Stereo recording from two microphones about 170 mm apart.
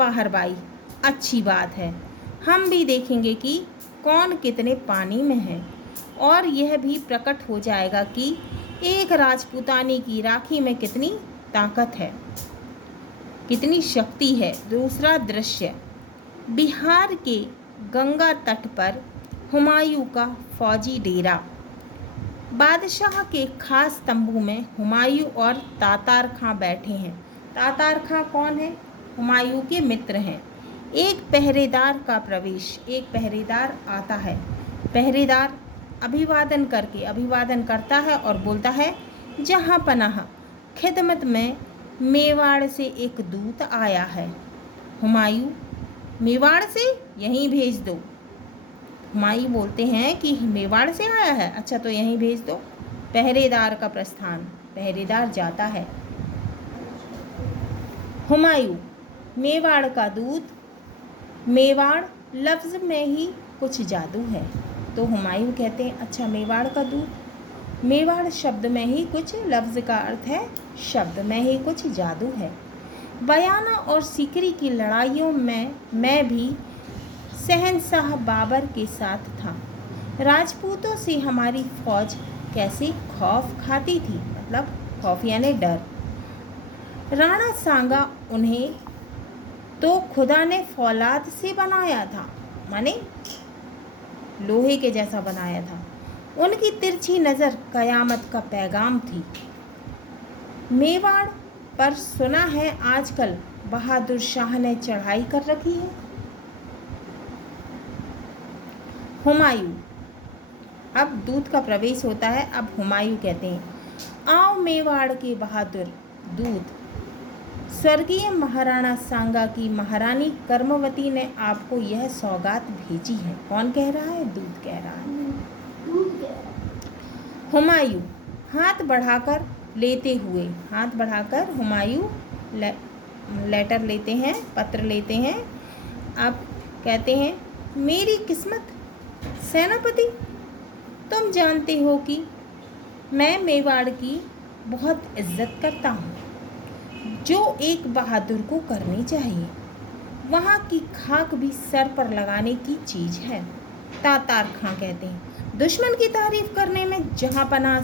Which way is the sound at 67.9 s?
55° left (ahead or behind).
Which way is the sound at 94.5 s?
55° left (ahead or behind).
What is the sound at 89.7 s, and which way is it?
A woman's voice, 50° left (ahead or behind).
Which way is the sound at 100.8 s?
50° left (ahead or behind).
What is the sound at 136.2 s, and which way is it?
A woman's voice, 55° left (ahead or behind).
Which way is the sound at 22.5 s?
65° left (ahead or behind).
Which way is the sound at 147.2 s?
55° left (ahead or behind).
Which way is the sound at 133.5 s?
55° left (ahead or behind).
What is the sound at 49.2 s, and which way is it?
A woman's voice, 60° left (ahead or behind).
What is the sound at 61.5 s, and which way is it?
A woman's voice, 45° left (ahead or behind).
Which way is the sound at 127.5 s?
50° left (ahead or behind).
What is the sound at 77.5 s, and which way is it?
A woman's voice, 50° left (ahead or behind).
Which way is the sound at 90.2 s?
50° left (ahead or behind).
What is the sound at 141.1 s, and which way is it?
A woman's voice, 55° left (ahead or behind).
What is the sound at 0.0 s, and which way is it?
A woman's voice, 60° left (ahead or behind).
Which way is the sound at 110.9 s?
55° left (ahead or behind).